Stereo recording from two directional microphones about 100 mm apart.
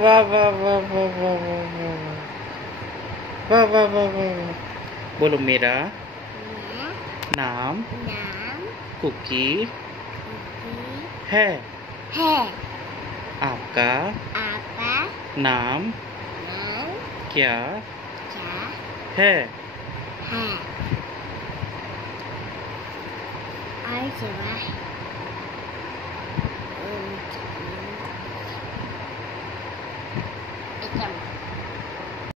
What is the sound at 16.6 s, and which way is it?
Vehicle, 45° right (ahead or behind).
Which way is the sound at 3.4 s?
50° right (ahead or behind).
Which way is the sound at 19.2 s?
50° right (ahead or behind).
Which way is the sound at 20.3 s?
30° right (ahead or behind).